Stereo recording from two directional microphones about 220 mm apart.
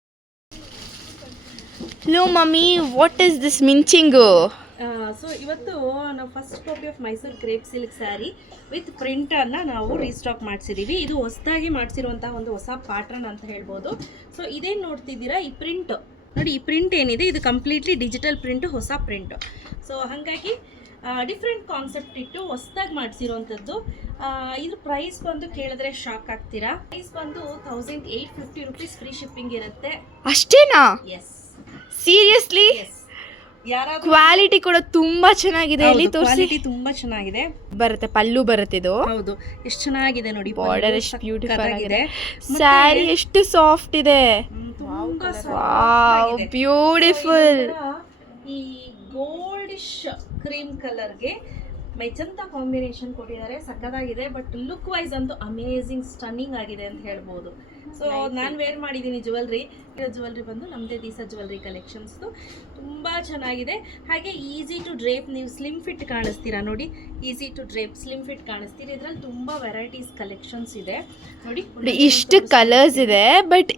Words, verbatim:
Hello, mommy. What is this minching? So ಇವತ್ತು ನಾವು first copy of Mysuru crepe silk sari with ಪ್ರಿಂಟನ್ನು ನಾವು restock ಮಾಡಿಸಿದ್ದೀವಿ. ಇದು ಹೊಸದಾಗಿ ಮಾಡಿಸಿರುವಂಥ ಒಂದು ಹೊಸ ಪ್ಯಾಟ್ರನ್ ಅಂತ ಹೇಳ್ಬೋದು. ಸೊ ಇದೇನು ನೋಡ್ತಿದ್ದೀರಾ, ಈ ಪ್ರಿಂಟ್ ನೋಡಿ, ಈ ಪ್ರಿಂಟ್ ಏನಿದೆ ಇದು ಕಂಪ್ಲೀಟ್ಲಿ ಡಿಜಿಟಲ್ ಪ್ರಿಂಟ್, ಹೊಸ ಪ್ರಿಂಟ್. ಸೊ ಹಾಗಾಗಿ ಡಿಫ್ರೆಂಟ್ ಕಾನ್ಸೆಪ್ಟ್ ಇಟ್ಟು ಹೊಸದಾಗಿ ಮಾಡಿಸಿರೋವಂಥದ್ದು. ಇದ್ರ ಪ್ರೈಸ್ ಬಂದು ಕೇಳಿದ್ರೆ ಶಾಕ್ ಆಗ್ತೀರಾ. ಪ್ರೈಸ್ ಬಂದು thousand eight fifty rupees, free shipping ಇರುತ್ತೆ. ಅಷ್ಟೇನಾ? S, seriously. ಯಾರಾದ್ರೂ ಕ್ವಾಲಿಟಿ ಕೂಡ ತುಂಬಾ ಚೆನ್ನಾಗಿದೆ. ಇಲ್ಲಿ ತೋರಿಸಿ, ತುಂಬಾ ಚೆನ್ನಾಗಿದೆ. ಬರುತ್ತೆ, ಪಲ್ಲು ಬರುತ್ತೆ. ಇದು ಹೌದು, ಎಷ್ಟು ಚೆನ್ನಾಗಿದೆ ನೋಡಿ. ಬಾರ್ಡರ್ ಎಷ್ಟು ಬ್ಯೂಟಿಫುಲ್ ಆಗಿದೆ. ಸ್ಯಾರಿ ಎಷ್ಟು ಸಾಫ್ಟ್ ಇದೆ. Wow, beautiful. ಈ ಗೋಲ್ಡಿಶ್ ಕ್ರೀಮ್ ಕಲರ್ಗೆ ಮೆಜಂತಾ ಕಾಂಬಿನೇಷನ್ ಕೊಟ್ಟಿದ್ದಾರೆ, ಸಕ್ಕತ್ತಾಗಿದೆ. ಬಟ್ ಲುಕ್ ವೈಸ್ ಅಂತೂ ಅಮೇಝಿಂಗ್, ಸ್ಟನ್ನಿಂಗ್ ಆಗಿದೆ ಅಂತ ಹೇಳ್ಬೋದು. ಸೊ ನಾನು ವೇರ್ ಮಾಡಿದ್ದೀನಿ ಜ್ಯುವೆಲ್ರಿ. ಜ್ಯುವೆಲ್ರಿ ಬಂದು ನಮ್ಮದೇ ದೀಸ ಜ್ಯುವೆಲ್ರಿ ಕಲೆಕ್ಷನ್ಸ್ದು ತುಂಬ ಚೆನ್ನಾಗಿದೆ. ಹಾಗೆ ಈಸಿ ಟು ಡ್ರೇಪ್, ನೀವು ಸ್ಲಿಮ್ ಫಿಟ್ ಕಾಣಿಸ್ತೀರಾ ನೋಡಿ, easy to drape slim fit ಕಾಣಿಸ್ತೀರಾ. ಇದರಲ್ಲಿ ತುಂಬ ವೆರೈಟೀಸ್ ಕಲೆಕ್ಷನ್ಸ್ ಇದೆ ನೋಡಿ. ಇಷ್ಟು ಕಲರ್ಸ್ ಇದೆ, ಬಟ್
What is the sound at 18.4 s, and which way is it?
A woman's voice, 50° left (ahead or behind).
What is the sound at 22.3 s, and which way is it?
A woman's voice, 25° left (ahead or behind).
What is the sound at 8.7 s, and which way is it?
A woman's voice, 35° left (ahead or behind).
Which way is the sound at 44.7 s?
50° left (ahead or behind).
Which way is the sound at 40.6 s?
5° right (ahead or behind).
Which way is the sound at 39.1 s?
55° left (ahead or behind).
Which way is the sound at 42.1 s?
Centre (ahead or behind).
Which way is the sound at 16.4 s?
45° left (ahead or behind).